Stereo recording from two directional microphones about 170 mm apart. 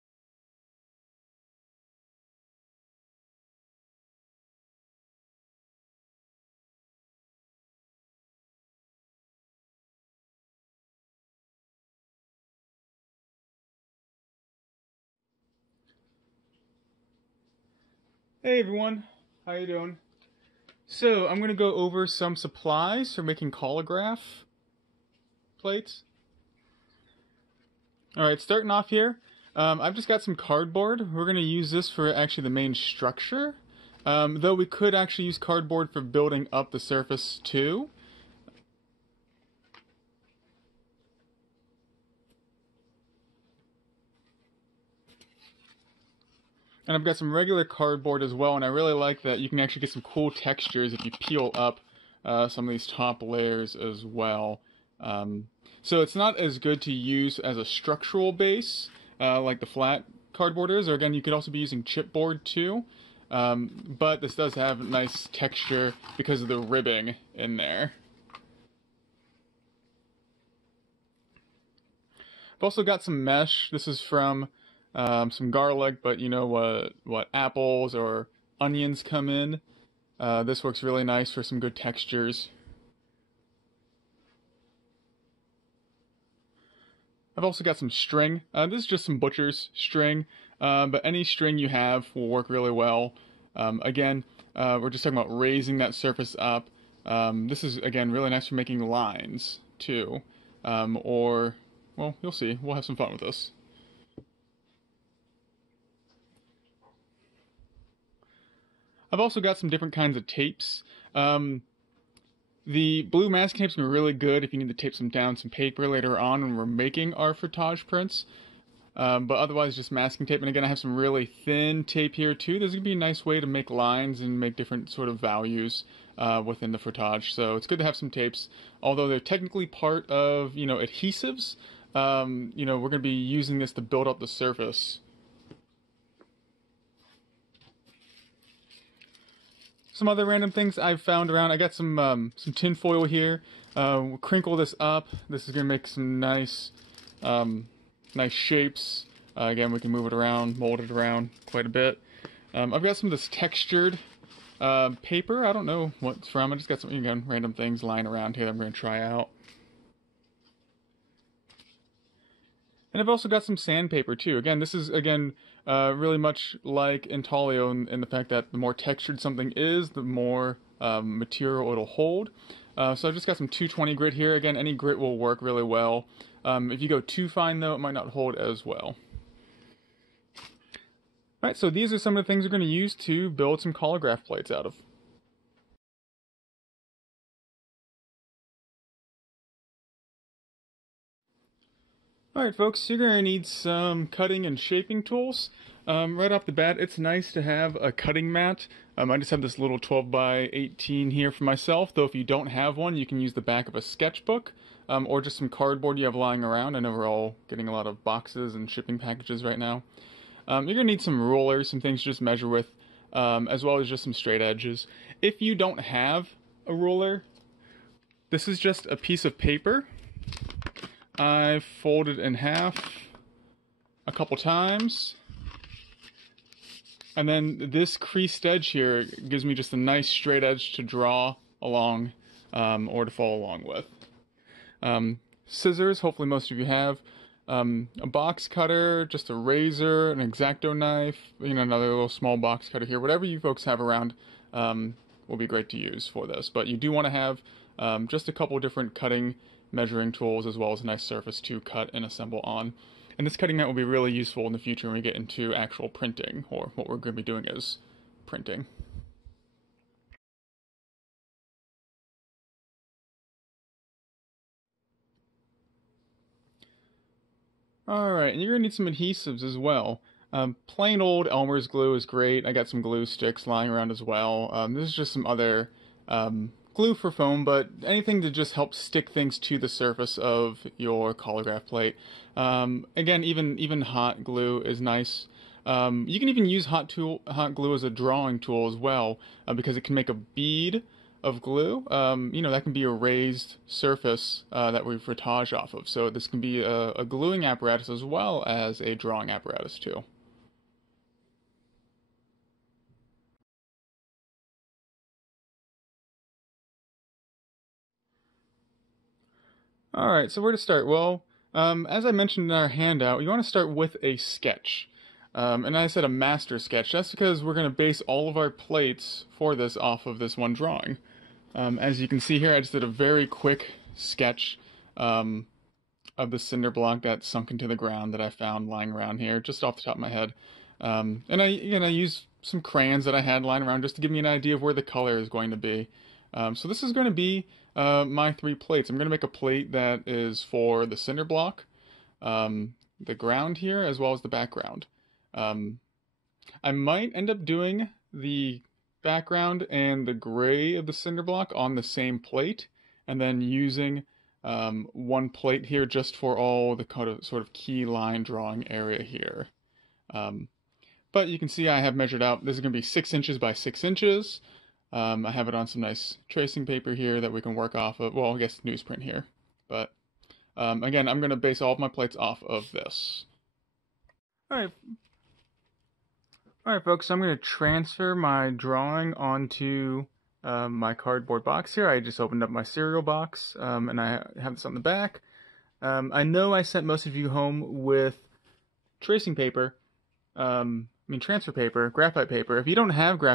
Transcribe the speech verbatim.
Hey everyone, how you doing? So I'm going to go over some supplies for making collagraph plates. Alright, starting off here, um, I've just got some cardboard. We're going to use this for actually the main structure, um, though we could actually use cardboard for building up the surface too. And I've got some regular cardboard as well, and I really like that you can actually get some cool textures if you peel up uh, some of these top layers as well. Um, so it's not as good to use as a structural base uh, like the flat cardboard is, or again you could also be using chipboard too, um, but this does have a nice texture because of the ribbing in there. I've also got some mesh. This is from Um, some garlic, but you know what, what apples or onions come in. Uh, this works really nice for some good textures. I've also got some string. Uh, this is just some butcher's string, uh, but any string you have will work really well. Um, again, uh, we're just talking about raising that surface up. Um, this is, again, really nice for making lines, too. Um, or, well, you'll see. We'll have some fun with this. I've also got some different kinds of tapes. Um, the blue masking tapes are really good if you need to tape some down some paper later on when we're making our frottage prints. Um, but otherwise just masking tape. And again, I have some really thin tape here too. This is going to be a nice way to make lines and make different sort of values uh, within the frottage. So it's good to have some tapes. Although they're technically part of, you know, adhesives, um, you know, we're going to be using this to build up the surface. Some other random things I've found around. I got some um, some tin foil here. Uh, we'll crinkle this up. This is gonna make some nice, um, nice shapes. Uh, again, we can move it around, mold it around quite a bit. Um, I've got some of this textured uh, paper. I don't know what it's from. I just got some again random things lying around here that I'm gonna try out. And I've also got some sandpaper too. Again, this is, again, uh, really much like Intaglio in, in the fact that the more textured something is, the more um, material it'll hold. Uh, so I've just got some two twenty grit here. Again, any grit will work really well. Um, if you go too fine though, it might not hold as well. Alright, so these are some of the things we're going to use to build some collagraph plates out of. Alright folks, so you're going to need some cutting and shaping tools. Um, right off the bat, it's nice to have a cutting mat. Um, I just have this little twelve by eighteen here for myself, though if you don't have one, you can use the back of a sketchbook, um, or just some cardboard you have lying around. I know we're all getting a lot of boxes and shipping packages right now. Um, you're going to need some rulers, some things to just measure with, um, as well as just some straight edges. If you don't have a ruler. This is just a piece of paper. I've folded in half a couple times. And then this creased edge here gives me just a nice straight edge to draw along um, or to follow along with. Um, scissors, hopefully most of you have. Um, a box cutter, just a razor, an X-Acto knife, you know, another little small box cutter here. Whatever you folks have around um, will be great to use for this. But you do want to have um, just a couple different cutting measuring tools as well as a nice surface to cut and assemble on. And this cutting mat will be really useful in the future when we get into actual printing, or what we're going to be doing is printing. Alright, and you're going to need some adhesives as well. Um, plain old Elmer's glue is great. I got some glue sticks lying around as well. Um, this is just some other um, glue for foam, but anything to just help stick things to the surface of your Collagraph plate. Um, again, even even hot glue is nice. Um, you can even use hot tool, hot glue as a drawing tool as well, uh, because it can make a bead of glue. Um, you know, that can be a raised surface uh, that we frottage off of. So this can be a, a gluing apparatus as well as a drawing apparatus too. Alright, so where to start? Well, um, as I mentioned in our handout, you want to start with a sketch. Um, and I said a master sketch. That's because we're going to base all of our plates for this off of this one drawing. Um, as you can see here, I just did a very quick sketch um, of the cinder block that sunk into the ground that I found lying around here, just off the top of my head. Um, and I, you know, I used some crayons that I had lying around just to give me an idea of where the color is going to be. Um, so this is going to be uh, my three plates. I'm going to make a plate that is for the cinder block, um, the ground here, as well as the background. Um, I might end up doing the background and the gray of the cinder block on the same plate, and then using um, one plate here just for all the kind of, sort of key line drawing area here. Um, but you can see I have measured out, this is going to be six inches by six inches. Um, I have it on some nice tracing paper here that we can work off of. Well, I guess newsprint here. But um, again, I'm going to base all of my plates off of this. Alright. Alright folks, so I'm going to transfer my drawing onto uh, my cardboard box here. I just opened up my cereal box um, and I have this on the back. Um, I know I sent most of you home with tracing paper. Um, I mean transfer paper, graphite paper. If you don't have graphite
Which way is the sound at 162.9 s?
30° right (ahead or behind).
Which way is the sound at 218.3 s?
60° right (ahead or behind).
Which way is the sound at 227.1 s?
40° right (ahead or behind).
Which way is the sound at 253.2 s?
45° right (ahead or behind).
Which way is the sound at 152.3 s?
50° right (ahead or behind).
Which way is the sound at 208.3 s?
25° right (ahead or behind).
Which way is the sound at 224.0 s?
35° right (ahead or behind).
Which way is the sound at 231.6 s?
40° right (ahead or behind).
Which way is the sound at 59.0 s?
40° right (ahead or behind).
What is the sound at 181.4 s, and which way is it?
Speech, 25° right (ahead or behind).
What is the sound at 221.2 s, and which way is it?
Speech, 50° right (ahead or behind).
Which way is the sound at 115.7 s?
35° right (ahead or behind).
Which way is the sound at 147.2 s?
35° right (ahead or behind).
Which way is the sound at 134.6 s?
55° right (ahead or behind).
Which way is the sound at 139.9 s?
25° right (ahead or behind).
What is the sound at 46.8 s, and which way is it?
Speech, 30° right (ahead or behind).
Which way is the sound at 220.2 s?
Centre (ahead or behind).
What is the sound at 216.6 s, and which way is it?
Speech, 50° right (ahead or behind).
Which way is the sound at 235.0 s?
20° right (ahead or behind).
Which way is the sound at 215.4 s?
35° right (ahead or behind).